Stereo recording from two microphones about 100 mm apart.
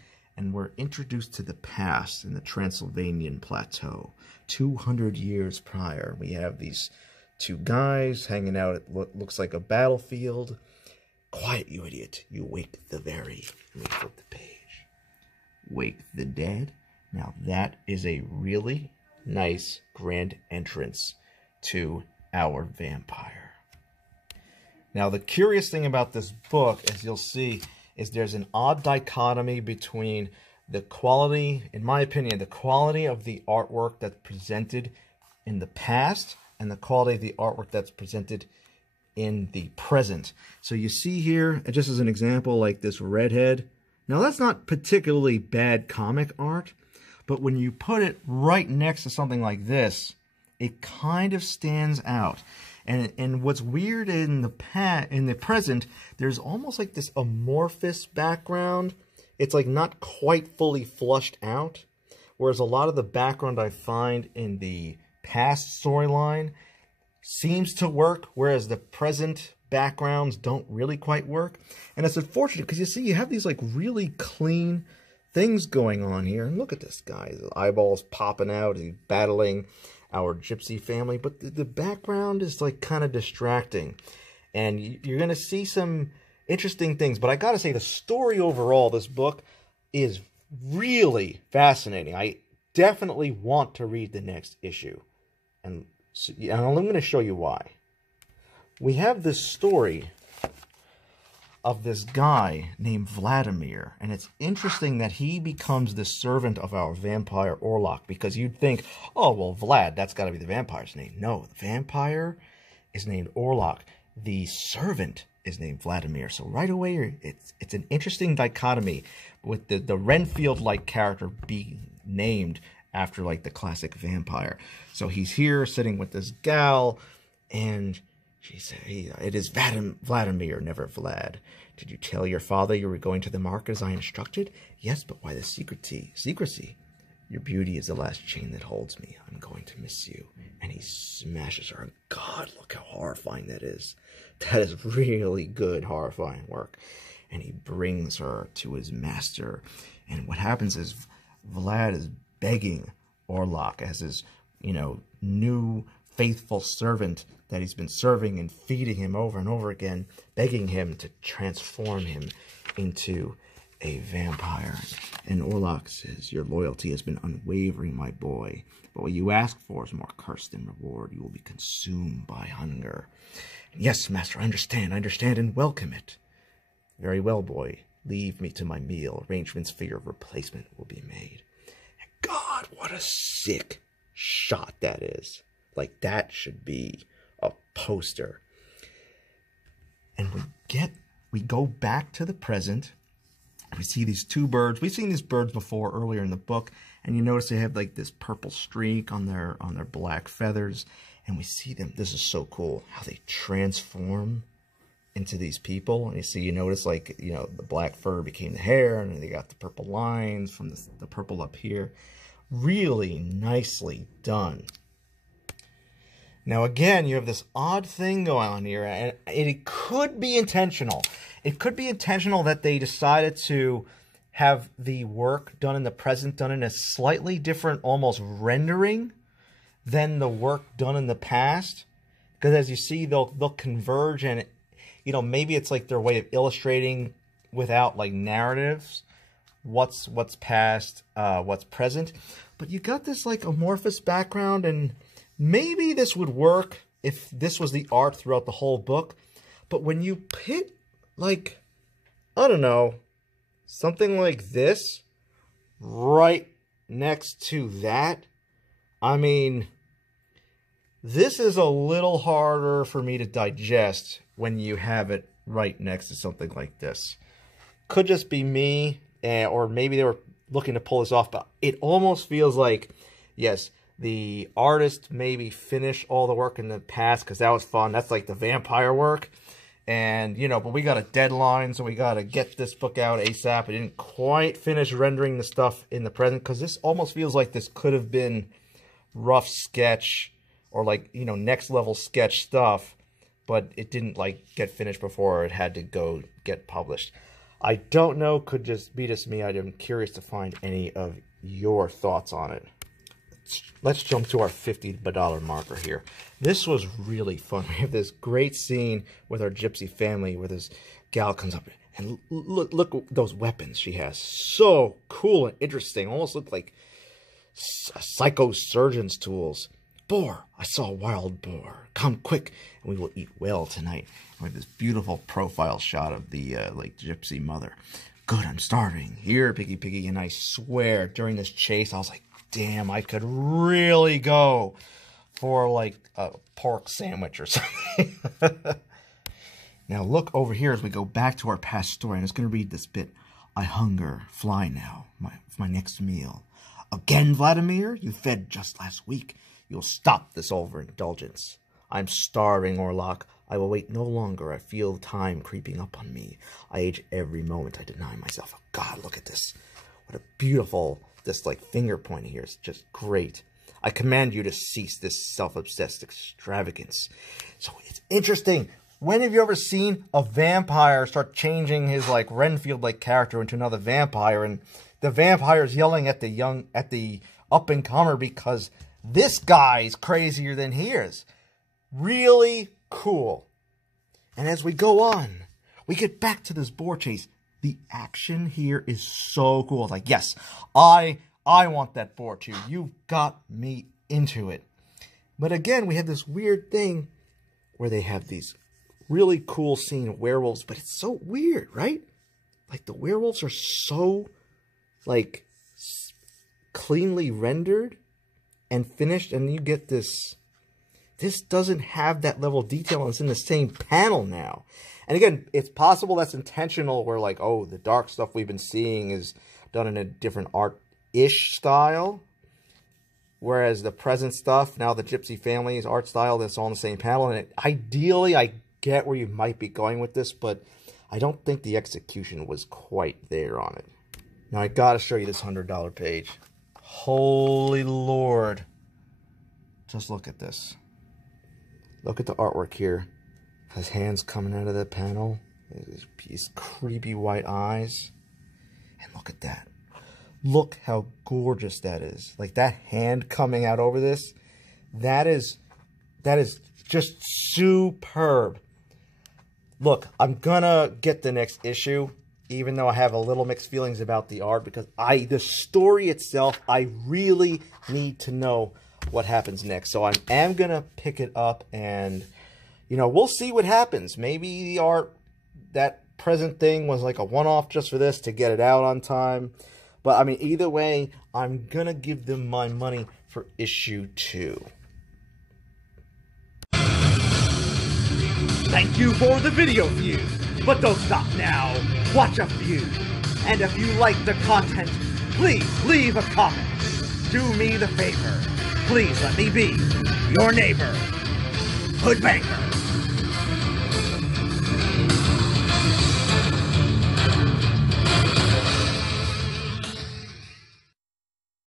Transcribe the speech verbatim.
and we're introduced to the past in the Transylvanian plateau. two hundred years prior, we have these two guys hanging out at what looks like a battlefield. Quiet, you idiot. You wake the very. Let me flip the page. Wake the dead. Now that is a really nice grand entrance to our vampire. Now the curious thing about this book, as you'll see, is there's an odd dichotomy between the quality, in my opinion, the quality of the artwork that's presented in the past and the quality of the artwork that's presented in the present. So you see here, just as an example, like this redhead. Now that's not particularly bad comic art, but when you put it right next to something like this, it kind of stands out. And and what's weird in the past, in the present, there's almost like this amorphous background. It's like not quite fully flushed out. Whereas a lot of the background I find in the past storyline seems to work, whereas the present backgrounds don't really quite work. And it's unfortunate because you see you have these like really clean things going on here. And look at this guy. His eyeballs popping out. He's battling our gypsy family. But the, the background is like kind of distracting. And you're going to see some interesting things. But I got to say, the story overall, this book, is really fascinating. I definitely want to read the next issue. And, so, and I'm going to show you why. We have this story of this guy named Vladimir, and it's interesting that he becomes the servant of our vampire Orlok, because you'd think, oh, well, Vlad, that's got to be the vampire's name. No, the vampire is named Orlok. The servant is named Vladimir. So right away, it's it's an interesting dichotomy with the, the Renfield-like character being named after, like, the classic vampire. So he's here sitting with this gal, and she said, hey, it is Vladimir, never Vlad. Did you tell your father you were going to the market as I instructed? Yes, but why the secrecy? Secrecy? Your beauty is the last chain that holds me. I'm going to miss you. And he smashes her. God, look how horrifying that is. That is really good, horrifying work. And he brings her to his master. And what happens is Vlad is begging Orlok as his, you know, new faithful servant that he's been serving and feeding him over and over again, begging him to transform him into a vampire. And Orlok says, your loyalty has been unwavering, my boy. But what you ask for is more curse than reward. You will be consumed by hunger. And yes, master, I understand, I understand, and welcome it. Very well, boy. Leave me to my meal. Arrangements for your replacement will be made. And God, what a sick shot that is. Like, that should be a poster. And we get, we go back to the present. We see these two birds. We've seen these birds before earlier in the book, and you notice they have like this purple streak on their on their black feathers, and we see them. This is so cool how they transform into these people. And you see, you notice like, you know, the black fur became the hair, and they got the purple lines from the, the purple up here. Really nicely done. Now again, you have this odd thing going on here, and it could be intentional. It could be intentional that they decided to have the work done in the present done in a slightly different, almost rendering than the work done in the past. Because as you see, they'll they'll converge, and you know, maybe it's like their way of illustrating without like narratives what's what's past, uh, what's present. But you got this like amorphous background, and maybe this would work if this was the art throughout the whole book. But when you pit, like, I don't know, something like this right next to that, I mean, This is a little harder for me to digest when you have it right next to something like this. Could just be me, or maybe they were looking to pull this off, but it almost feels like, yes, the artist maybe finished all the work in the past, because that was fun. That's like the vampire work. And, you know, but we got a deadline, so we got to get this book out ASAP. I didn't quite finish rendering the stuff in the present, because this almost feels like this could have been rough sketch, or like, you know, next level sketch stuff, but it didn't like get finished before it had to go get published. I don't know, could just be just me. I'm curious to find any of your thoughts on it. Let's jump to our fifty dollar marker here. This was really fun. We have this great scene with our gypsy family where this gal comes up, and look, look at those weapons she has. So cool and interesting. Almost look like psycho surgeon's tools. Boar, I saw a wild boar. Come quick, and we will eat well tonight. We have this beautiful profile shot of the uh, like gypsy mother. Good, I'm starving. Here, Piggy Piggy, and I swear during this chase, I was like, damn, I could really go for like a pork sandwich or something. Now look over here as we go back to our past story, and it's going to read this bit. I hunger, fly now, my, for my next meal. Again, Vladimir? You fed just last week. You'll stop this overindulgence. I'm starving, Orlok. I will wait no longer. I feel time creeping up on me. I age every moment I deny myself. Oh, God, look at this. What a beautiful, this like finger pointing here is just great. I command you to cease this self-obsessed extravagance. So it's interesting. When have you ever seen a vampire start changing his like Renfield-like character into another vampire, and the vampire's yelling at the young, at the up-and-comer because this guy's crazier than he is. Really cool. And as we go on, we get back to this boar chase. The action here is so cool. It's like, yes, I I want that boar too. You got me into it. But again, we have this weird thing where they have these really cool scene of werewolves, but it's so weird, right? Like the werewolves are so like cleanly rendered and finished, and you get this, this doesn't have that level of detail, and it's in the same panel now. And again, it's possible that's intentional, where like, oh, the dark stuff we've been seeing is done in a different art-ish style, whereas the present stuff, now the Gypsy Family's art style, that's all in the same panel. And it, ideally, I get where you might be going with this, but I don't think the execution was quite there on it. Now, I gotta show you this one hundred dollar page. Holy Lord. Just look at this. Look at the artwork here. His hands coming out of the panel. His, his creepy white eyes. And look at that. Look how gorgeous that is. Like that hand coming out over this. That is, that is just superb. Look, I'm gonna get the next issue, even though I have a little mixed feelings about the art, because I, the story itself, I really need to know what happens next. So I am going to pick it up, and, you know, we'll see what happens. Maybe the art, that present thing was like a one-off just for this to get it out on time. But, I mean, either way, I'm going to give them my money for issue two. Thank you for the video view. But don't stop now. Watch a few. And if you like the content, please leave a comment. Do me the favor. Please let me be your neighbor, Hoodbanker.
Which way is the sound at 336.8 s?
Centre (ahead or behind).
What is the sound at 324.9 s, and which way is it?
Speech, 30° right (ahead or behind).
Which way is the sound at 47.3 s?
10° right (ahead or behind).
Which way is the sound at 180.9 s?
20° right (ahead or behind).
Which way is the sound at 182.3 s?
10° right (ahead or behind).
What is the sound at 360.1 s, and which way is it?
Speech, 25° right (ahead or behind).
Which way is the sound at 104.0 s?
20° right (ahead or behind).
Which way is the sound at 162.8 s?
15° right (ahead or behind).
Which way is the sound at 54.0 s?
30° right (ahead or behind).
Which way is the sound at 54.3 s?
20° right (ahead or behind).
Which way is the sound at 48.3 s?
5° right (ahead or behind).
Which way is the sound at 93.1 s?
10° right (ahead or behind).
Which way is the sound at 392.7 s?
Centre (ahead or behind).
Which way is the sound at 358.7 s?
25° right (ahead or behind).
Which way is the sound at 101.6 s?
15° right (ahead or behind).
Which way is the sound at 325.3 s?
15° right (ahead or behind).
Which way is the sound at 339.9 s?
Centre (ahead or behind).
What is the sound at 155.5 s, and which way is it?
Speech, 15° right (ahead or behind).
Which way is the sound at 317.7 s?
10° right (ahead or behind).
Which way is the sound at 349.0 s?
25° right (ahead or behind).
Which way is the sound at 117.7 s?
5° right (ahead or behind).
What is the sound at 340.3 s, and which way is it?
Speech, 15° right (ahead or behind).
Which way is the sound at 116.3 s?
20° right (ahead or behind).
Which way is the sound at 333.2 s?
Centre (ahead or behind).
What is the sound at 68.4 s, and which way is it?
Speech, 10° right (ahead or behind).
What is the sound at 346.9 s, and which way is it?
Speech, 30° right (ahead or behind).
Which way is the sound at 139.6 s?
10° right (ahead or behind).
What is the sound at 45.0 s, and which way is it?
Speech, 15° right (ahead or behind).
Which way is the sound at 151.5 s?
25° right (ahead or behind).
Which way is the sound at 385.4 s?
15° right (ahead or behind).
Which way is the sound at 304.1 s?
15° right (ahead or behind).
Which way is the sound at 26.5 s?
30° right (ahead or behind).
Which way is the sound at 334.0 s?
25° right (ahead or behind).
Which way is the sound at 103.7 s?
Centre (ahead or behind).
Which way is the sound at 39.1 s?
20° right (ahead or behind).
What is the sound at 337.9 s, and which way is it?
Chuckle, 25° right (ahead or behind).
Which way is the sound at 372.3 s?
20° right (ahead or behind).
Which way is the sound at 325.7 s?
15° right (ahead or behind).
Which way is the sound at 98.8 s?
20° right (ahead or behind).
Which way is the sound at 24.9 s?
15° right (ahead or behind).